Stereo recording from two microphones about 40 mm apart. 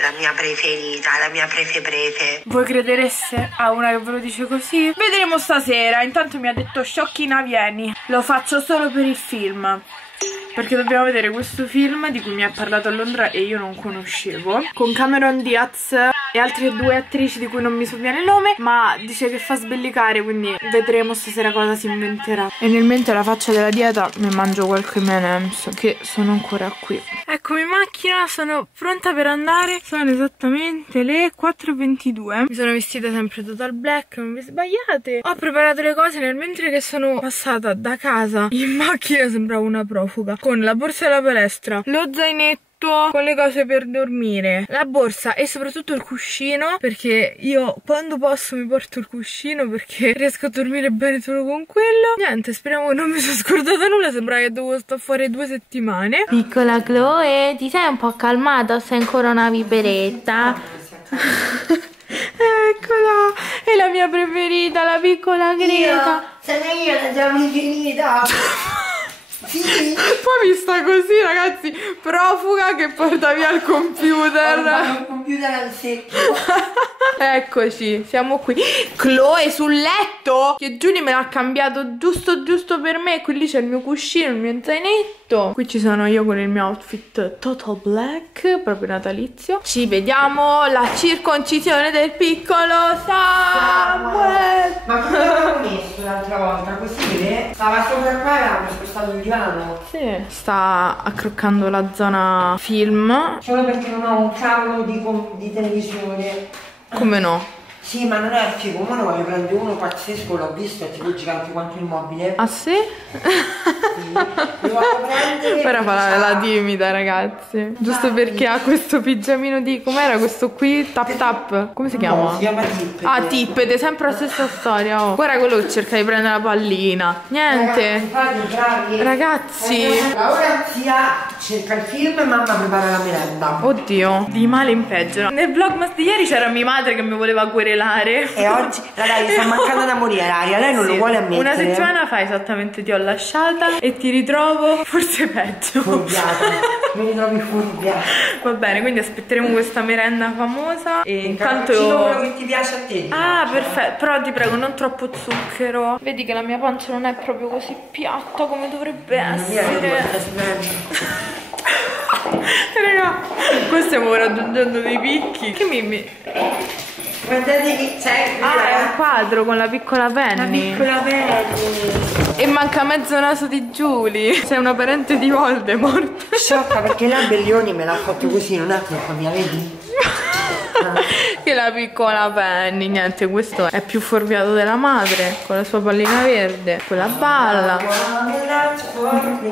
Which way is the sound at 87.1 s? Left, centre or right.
Centre.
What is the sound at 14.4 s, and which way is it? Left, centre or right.
Speech, left.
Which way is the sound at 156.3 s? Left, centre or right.
Centre.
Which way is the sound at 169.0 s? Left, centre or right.
Right.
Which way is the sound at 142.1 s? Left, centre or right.
Centre.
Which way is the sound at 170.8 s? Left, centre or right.
Centre.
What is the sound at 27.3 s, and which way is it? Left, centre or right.
Speech, centre.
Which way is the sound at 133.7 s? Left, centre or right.
Centre.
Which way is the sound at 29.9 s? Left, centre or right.
Left.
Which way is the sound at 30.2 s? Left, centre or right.
Centre.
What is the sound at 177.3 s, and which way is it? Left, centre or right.
Speech, centre.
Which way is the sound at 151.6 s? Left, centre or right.
Centre.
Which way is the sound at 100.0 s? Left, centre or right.
Centre.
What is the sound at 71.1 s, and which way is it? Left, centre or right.
Speech, centre.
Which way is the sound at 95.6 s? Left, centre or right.
Centre.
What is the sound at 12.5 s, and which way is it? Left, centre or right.
Speech, left.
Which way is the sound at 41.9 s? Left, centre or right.
Left.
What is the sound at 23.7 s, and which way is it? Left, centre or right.
Speech, centre.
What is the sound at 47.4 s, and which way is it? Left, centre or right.
Speech, centre.